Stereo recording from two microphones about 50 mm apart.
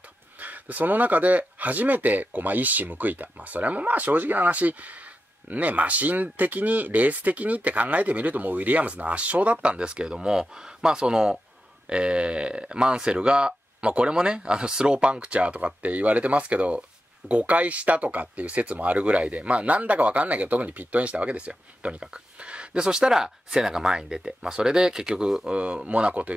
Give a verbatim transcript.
と。でその中で初めてこう、まあ、一矢報いた。まあそれもまあ正直な話、ね、マシン的に、レース的にって考えてみるともうウィリアムズの圧勝だったんですけれども、まあその、えー、マンセルが、まあこれもね、あのスローパンクチャーとかって言われてますけど、誤解したとかっていう説もあるぐらいで、まあなんだかわかんないけど特にピットインしたわけですよ。とにかく。で、そしたらセナが前に出て、まあそれで結局、モナコという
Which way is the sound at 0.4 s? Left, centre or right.
Right.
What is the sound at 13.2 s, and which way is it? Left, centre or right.
Speech, centre.